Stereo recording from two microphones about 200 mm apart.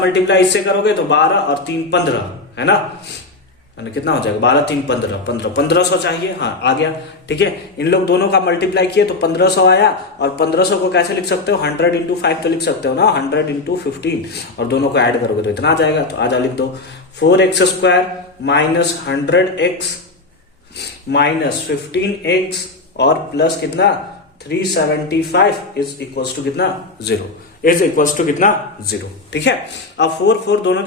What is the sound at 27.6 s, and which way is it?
Speech, 40° left (ahead or behind).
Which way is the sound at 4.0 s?
60° left (ahead or behind).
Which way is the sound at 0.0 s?
60° left (ahead or behind).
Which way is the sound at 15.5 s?
60° left (ahead or behind).